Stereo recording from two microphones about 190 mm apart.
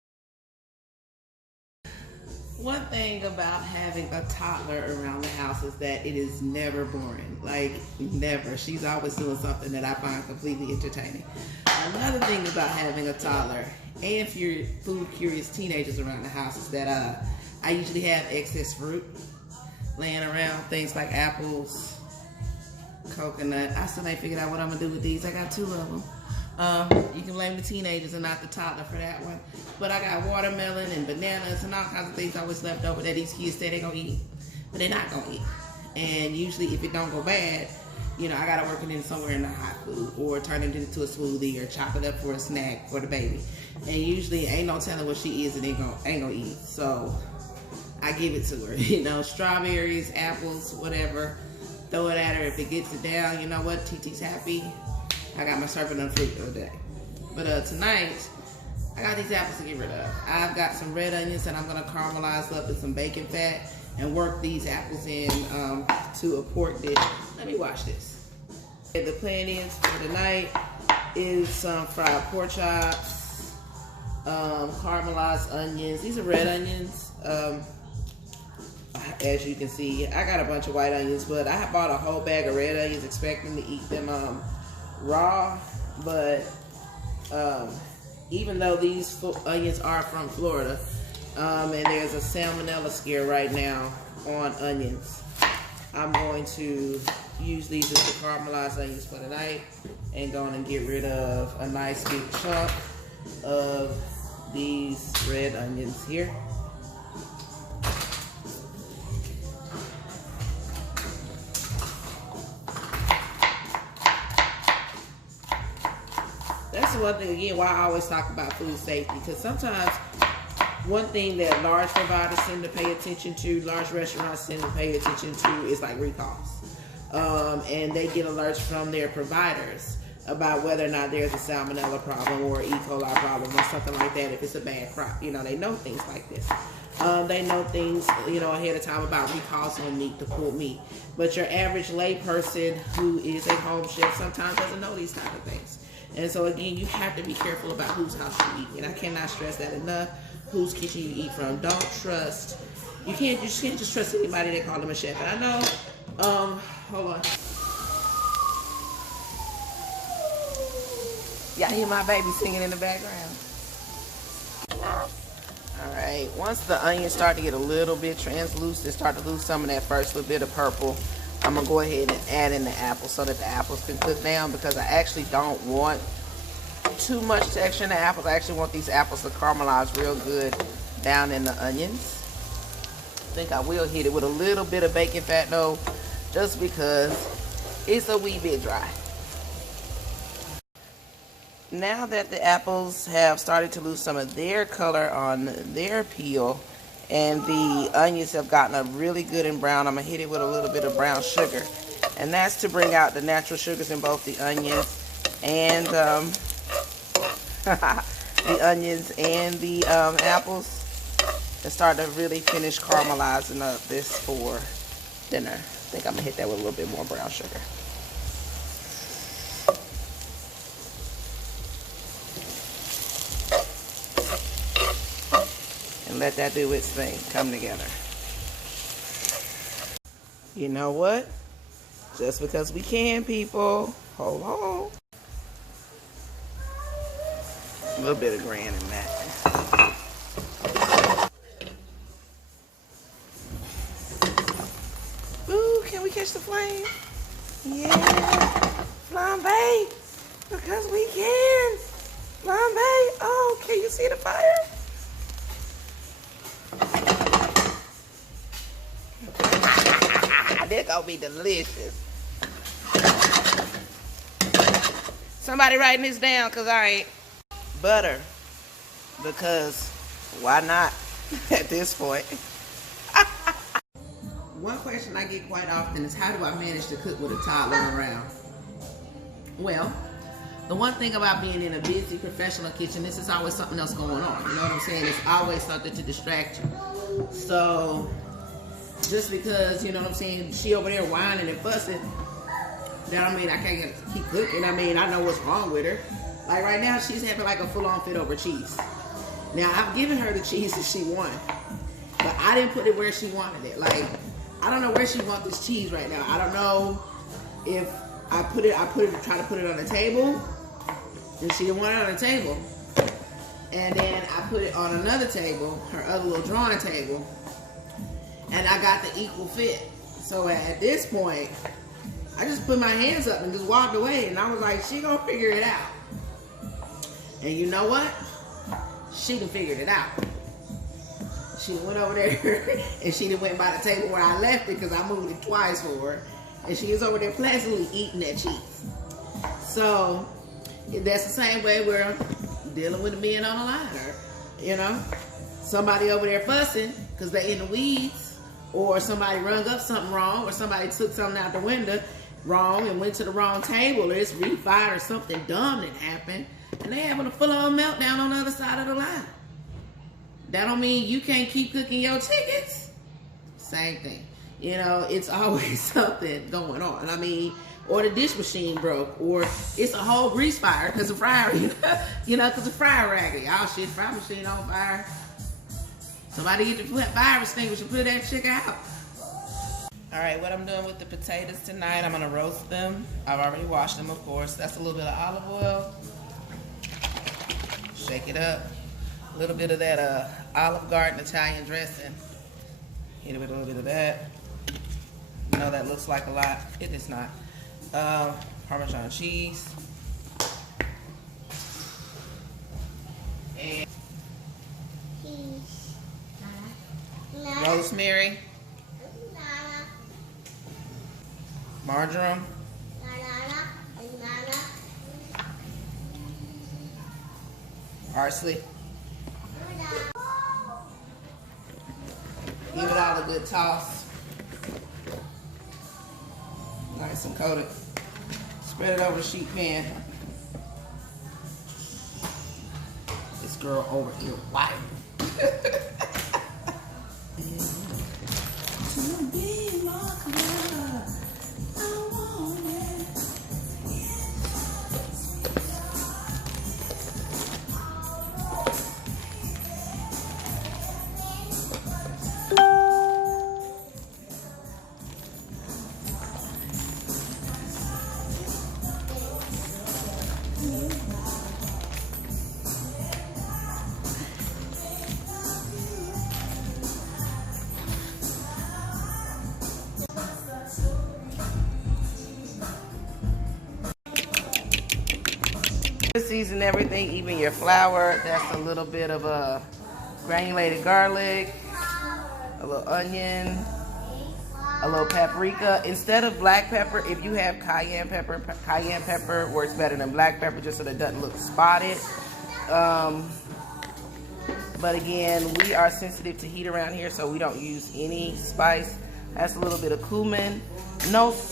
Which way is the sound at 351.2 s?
15° right (ahead or behind).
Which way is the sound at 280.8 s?
20° right (ahead or behind).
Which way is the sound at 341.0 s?
15° right (ahead or behind).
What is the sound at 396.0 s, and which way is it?
Speech, 60° right (ahead or behind).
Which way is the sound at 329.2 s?
20° right (ahead or behind).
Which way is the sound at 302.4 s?
15° right (ahead or behind).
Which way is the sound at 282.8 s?
20° right (ahead or behind).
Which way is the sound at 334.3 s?
20° right (ahead or behind).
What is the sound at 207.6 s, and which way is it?
Frying, 5° left (ahead or behind).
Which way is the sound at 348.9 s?
15° right (ahead or behind).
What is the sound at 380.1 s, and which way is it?
Speech, 65° right (ahead or behind).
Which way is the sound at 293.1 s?
15° right (ahead or behind).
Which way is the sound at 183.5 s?
10° right (ahead or behind).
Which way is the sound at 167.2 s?
5° right (ahead or behind).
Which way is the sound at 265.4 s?
5° right (ahead or behind).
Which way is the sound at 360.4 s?
20° right (ahead or behind).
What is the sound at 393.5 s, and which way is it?
Speech, 65° right (ahead or behind).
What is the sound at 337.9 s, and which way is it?
Speech, 20° right (ahead or behind).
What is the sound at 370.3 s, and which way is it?
Speech, 20° right (ahead or behind).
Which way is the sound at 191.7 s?
5° left (ahead or behind).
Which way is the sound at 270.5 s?
5° left (ahead or behind).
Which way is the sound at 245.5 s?
5° right (ahead or behind).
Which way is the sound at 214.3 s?
10° left (ahead or behind).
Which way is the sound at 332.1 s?
20° right (ahead or behind).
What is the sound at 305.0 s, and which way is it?
Speech, 15° right (ahead or behind).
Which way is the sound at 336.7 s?
20° right (ahead or behind).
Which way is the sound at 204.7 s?
Centre (ahead or behind).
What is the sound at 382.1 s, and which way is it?
Speech, 60° right (ahead or behind).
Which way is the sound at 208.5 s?
Centre (ahead or behind).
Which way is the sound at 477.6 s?
Centre (ahead or behind).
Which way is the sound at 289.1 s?
15° right (ahead or behind).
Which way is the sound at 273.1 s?
5° left (ahead or behind).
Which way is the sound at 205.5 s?
5° left (ahead or behind).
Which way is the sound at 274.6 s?
20° right (ahead or behind).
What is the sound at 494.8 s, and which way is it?
Speech, 10° left (ahead or behind).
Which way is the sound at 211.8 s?
Centre (ahead or behind).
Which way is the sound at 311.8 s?
20° right (ahead or behind).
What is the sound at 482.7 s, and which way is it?
Speech, 10° left (ahead or behind).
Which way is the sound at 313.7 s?
20° right (ahead or behind).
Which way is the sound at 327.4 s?
20° right (ahead or behind).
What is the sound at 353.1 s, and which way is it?
Speech, 15° right (ahead or behind).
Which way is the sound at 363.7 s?
20° right (ahead or behind).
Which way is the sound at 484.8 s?
10° left (ahead or behind).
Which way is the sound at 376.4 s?
20° right (ahead or behind).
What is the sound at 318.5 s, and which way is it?
A man's voice, 20° right (ahead or behind).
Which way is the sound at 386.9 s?
50° right (ahead or behind).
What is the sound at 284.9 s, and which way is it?
A woman's voice, 20° right (ahead or behind).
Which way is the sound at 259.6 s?
15° right (ahead or behind).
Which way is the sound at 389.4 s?
60° right (ahead or behind).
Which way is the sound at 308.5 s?
15° right (ahead or behind).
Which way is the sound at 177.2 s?
10° right (ahead or behind).